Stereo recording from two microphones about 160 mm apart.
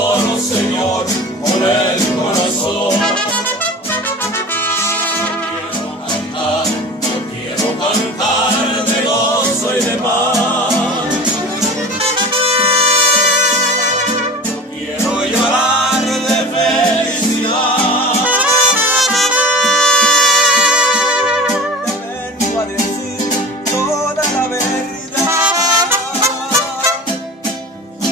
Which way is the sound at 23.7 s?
15° left (ahead or behind).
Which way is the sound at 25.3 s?
15° right (ahead or behind).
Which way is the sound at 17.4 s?
35° left (ahead or behind).